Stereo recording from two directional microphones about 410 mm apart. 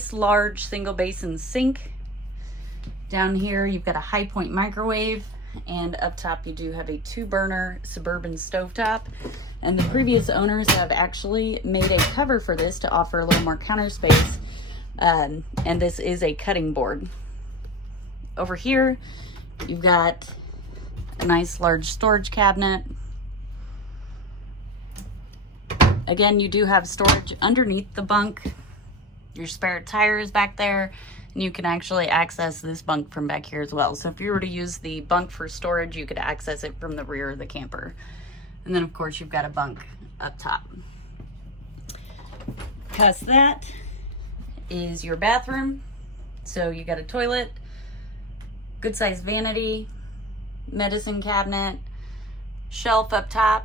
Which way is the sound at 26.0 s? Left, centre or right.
Centre.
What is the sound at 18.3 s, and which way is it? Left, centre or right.
Speech, centre.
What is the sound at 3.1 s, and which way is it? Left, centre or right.
A woman's voice, centre.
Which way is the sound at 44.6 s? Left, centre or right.
Centre.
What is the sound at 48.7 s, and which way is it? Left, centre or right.
A woman's voice, centre.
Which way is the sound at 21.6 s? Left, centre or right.
Centre.